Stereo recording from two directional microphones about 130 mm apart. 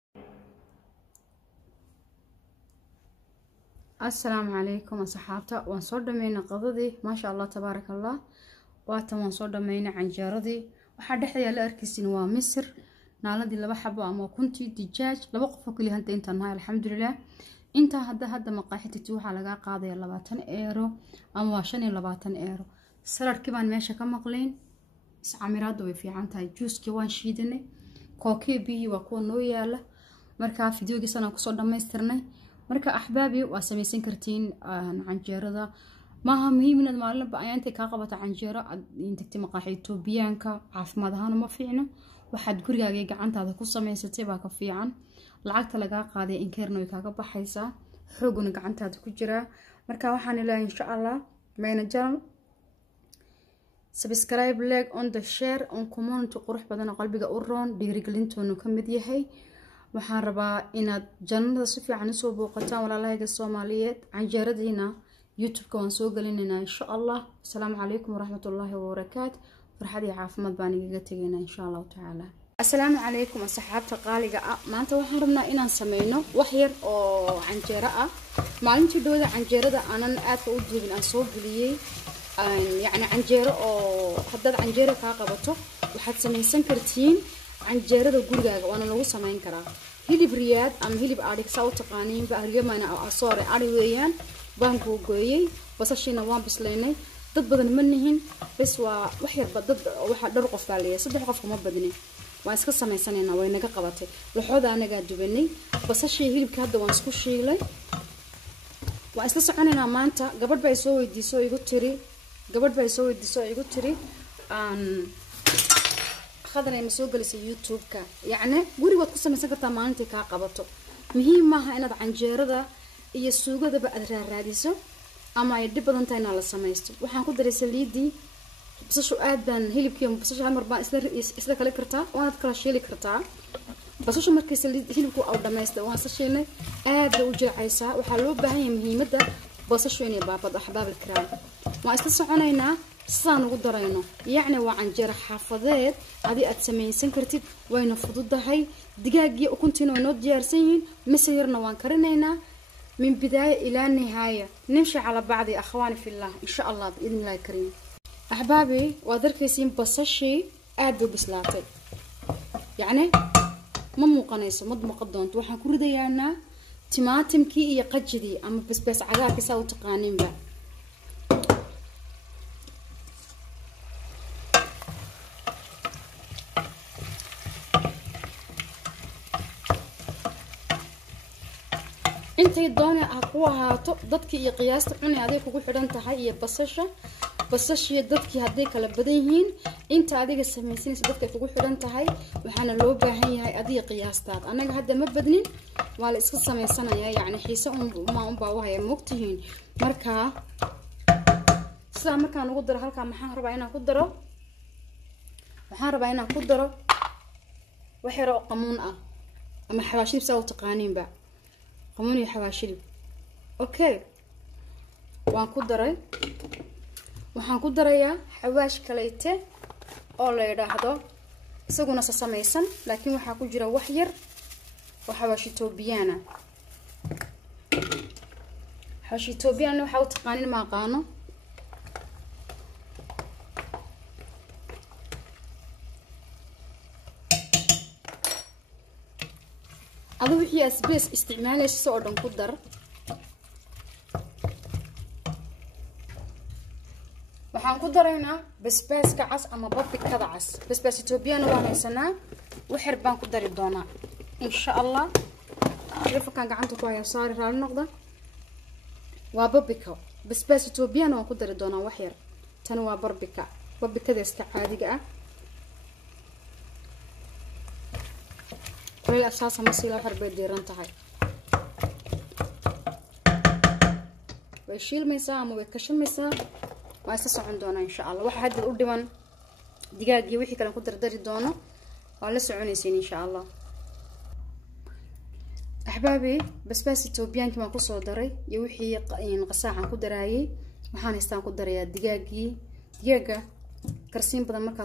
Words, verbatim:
السلام عليكم أصحابتا وان صور دمينا قضدي ما شاء الله تبارك الله واتا وان صور دمينا عنجاردي وحاد حيا لأركسين ومصر نالدي لبا حبا أما كنتي دجاج لبا قفو كلي هانتا انتا نهاي الحمد لله انتا هدا هدا مقاحتي توحا لغا قاضي لباتن ايرو أما واشاني لباتن ايرو سلر كيبان ماشا كمقلين اسعاميرادو ويفي عانتا جوس كيوان شيدني كوكي بيه وكوان نويالا مركا فيديو جيسانا كسور دميسترني marka ahbaabi waa sameeysan kartiin canjeerada maaha muhiim inaad maalin baayaanta ka qabato canjeero inta maqaaxi Itoobiyaanka caafimaad ahaan ma fiicno waxaad gurigaaga gacantaada ku sameysatay baa ka fiican lacagta laga qaaday in keerno ay kaaga baxaysaa xooguna gacantaada ku jira marka waxaan ilaahay insha Allah manager subscribe like on the share on comment qurux badan qalbiga u roon dhiirigelintoonu ka mid yahay waxaan rabaa inaad jannada si fiican soo booqataan walaalahayga Soomaaliyeed canjeeradiina YouTube-ka waan soo galinaynaa insha Allah assalamu alaykum warahmatullahi wabarakaatuh farxad iyo caafimaad baan iga tageynaa insha Allah taala assalamu alaykum asxaabta qaaliga ah maanta waxaan rabnaa inaan sameeyno wax yar oo canjeero ah maalintii dooda canjeerada aanan aad u diibin aan soo galiyay yani canjeero oo hadda canjeero ka qabato waxaad sameysan kartiin canjeerada gurigaaga waana lagu sameyn karaa hilib riyaad ama hilib adig saw taqaaniin ba argamana asoore ari weeyaan baan ku gooyay basashina waan bislaynay dad badan ma nihin bas waa wax yar badad waxa dhar qof baaliya saddex qof ma badnin waan iska sameeysanayna way naga qabatay laxooda anaga dubanay basashii hilibka hadda waan isku shiilay waan isla soconaynaa maanta gabadh bay soo weydiiso igu tiri gabadh bay soo weydiiso igu tiri aan خضنا مسوق لسه يوتيوب كا يعني قولي واتقص من سكرتها ما أنت كعقبته مهم معها أنا عنجيرة ده هي السوق ده بقى درا راديسه أما يدي بدن تاين على السمايستو وحنقول درس اللي دي بس شو قادن هي اللي بكيهم بس شو عمر بقى إسلا إسلا كله كرتها وأنا أذكر شيء اللي كرتها بس شو مركز اللي هي اللي بكو أو دمايستو وهذا الشيء إنه قاد وجع عيسى وحلو بهاي مهمة ده بس شو يعني بابا أحباب الكرام وإسلا سعنينا صان ودرينه يعني وعنجرة حافظات هذه أتسمين سنكرتيد وين فضوضة هاي دقاقي وكنتينو نود جارسين مسيرنا وانكرنينا من بداية إلى النهاية نمشي على بعض أخواني في الله إن شاء الله بإذن الله الكريم أحبابي وذركيسين بصشي أدو بسلاتي يعني ممو قنيسة مض مقدون توحن كرديانا تماتم كي يقجدي أما بس بس عقاكي ساو تقانين بقى intay doona ku ahaato dadkii iyo qiyaasta cunay adeeg ugu xidhan tahay iyo basasha basasha dadkii haday kala badan yihiin inta adiga sameeysanaysa dadka ugu xidhan tahay waxaana loo baahan yahay adiga qiyaastaad anaga hadda ma badnin waa la iska sameeysanaya yaani xiisa uma un baa wahay moogtihiin marka sida markaan ugu daro halka maxaan rabaa inaan ku daro waxaan rabaa inaan ku daro wax yar oo qamuun ah ama xawaashib saw taqaaniin ba قموني حواشلي اوكي وان كدري waxaan ku darayaa xawaash kaleete oo la yiraahdo isaguna sasameysan laakiin waxa ku jira wax yar oo xawaash Itoobiyaana xawaash Itoobiyaana waxa uu taqaanin ma qaano هذا وحي أسبيس استعماله صعدا قدر وحن قدر هنا بسباس كعس أما بابي كذا عس بسباس إثيوبيان وانا سنة وحربان قدر الدونا إن شاء الله عرفوا كان قعنتو كويا صار على النقطة وبابيكا بسباس إثيوبيان وانا قدر الدونا وحير تنوى بربيكا بابيكا ذا استعادي قا كل أساسا مسيلة حرب ديران تاعي ويشيل ميسا أما ويكشل ميسا وأساسا عندنا إن شاء الله واحد يقول ديوان دقاقي وحي كان قدر داري دونا وعلى سعونيسين إن شاء الله أحبابي بس بس إثيوبيان كما قصوا دري يوحي قصاع عن قدراي وحان يستان قدريا دقاقي دقاقة كرسين بدل مركز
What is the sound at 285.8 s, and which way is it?
A woman's voice, 20° right (ahead or behind).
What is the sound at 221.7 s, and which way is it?
Stir, 20° right (ahead or behind).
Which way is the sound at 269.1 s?
45° right (ahead or behind).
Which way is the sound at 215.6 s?
25° right (ahead or behind).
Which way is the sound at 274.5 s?
40° right (ahead or behind).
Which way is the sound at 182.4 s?
50° right (ahead or behind).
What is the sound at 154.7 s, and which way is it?
Speech, 15° right (ahead or behind).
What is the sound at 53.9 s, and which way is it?
A woman's voice, 25° right (ahead or behind).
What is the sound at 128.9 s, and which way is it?
A woman's voice, 40° right (ahead or behind).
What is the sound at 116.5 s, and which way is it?
A woman's voice, 40° right (ahead or behind).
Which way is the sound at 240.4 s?
40° right (ahead or behind).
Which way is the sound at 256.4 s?
30° right (ahead or behind).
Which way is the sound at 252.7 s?
10° right (ahead or behind).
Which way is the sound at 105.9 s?
45° right (ahead or behind).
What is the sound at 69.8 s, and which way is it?
Speech, 30° right (ahead or behind).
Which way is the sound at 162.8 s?
45° right (ahead or behind).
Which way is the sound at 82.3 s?
40° right (ahead or behind).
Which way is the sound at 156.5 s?
30° right (ahead or behind).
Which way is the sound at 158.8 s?
40° right (ahead or behind).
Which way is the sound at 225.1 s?
25° right (ahead or behind).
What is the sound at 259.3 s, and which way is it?
A woman's voice, 35° right (ahead or behind).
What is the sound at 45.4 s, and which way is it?
A woman's voice, 45° right (ahead or behind).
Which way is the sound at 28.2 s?
35° right (ahead or behind).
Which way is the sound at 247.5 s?
20° right (ahead or behind).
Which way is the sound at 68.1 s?
30° right (ahead or behind).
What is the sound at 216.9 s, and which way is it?
Speech, 35° right (ahead or behind).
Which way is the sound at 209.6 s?
50° right (ahead or behind).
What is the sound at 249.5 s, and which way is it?
A woman's voice, 30° right (ahead or behind).